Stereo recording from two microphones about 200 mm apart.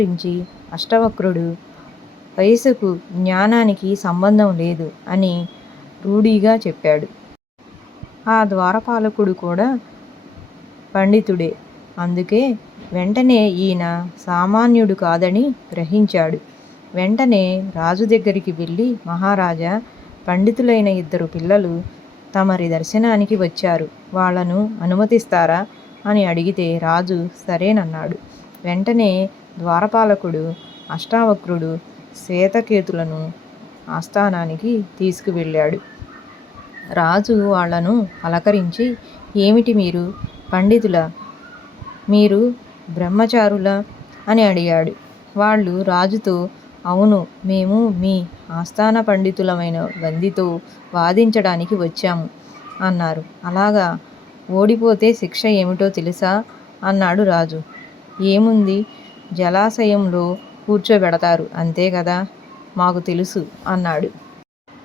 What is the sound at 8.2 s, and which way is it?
Speech, 10° left (ahead or behind).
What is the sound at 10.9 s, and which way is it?
A woman's voice, 15° left (ahead or behind).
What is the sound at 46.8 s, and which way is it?
A woman's voice, 15° left (ahead or behind).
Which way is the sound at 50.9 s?
20° left (ahead or behind).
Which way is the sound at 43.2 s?
20° left (ahead or behind).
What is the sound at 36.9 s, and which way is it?
Speech, 20° left (ahead or behind).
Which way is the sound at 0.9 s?
15° left (ahead or behind).